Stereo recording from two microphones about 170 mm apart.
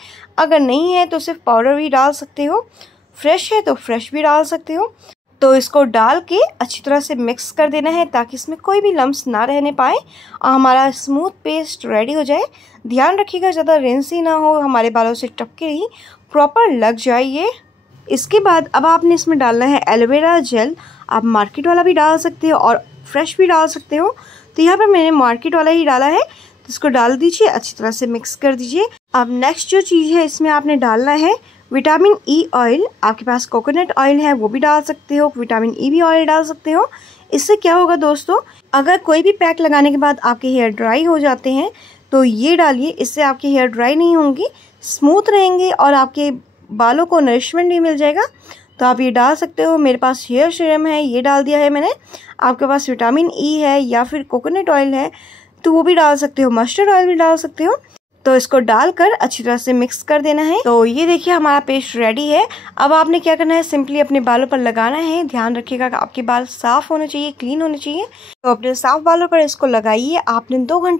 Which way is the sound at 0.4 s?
Centre (ahead or behind).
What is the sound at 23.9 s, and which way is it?
Speech, centre (ahead or behind).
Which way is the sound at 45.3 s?
5° right (ahead or behind).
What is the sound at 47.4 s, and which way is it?
A woman's voice, 5° right (ahead or behind).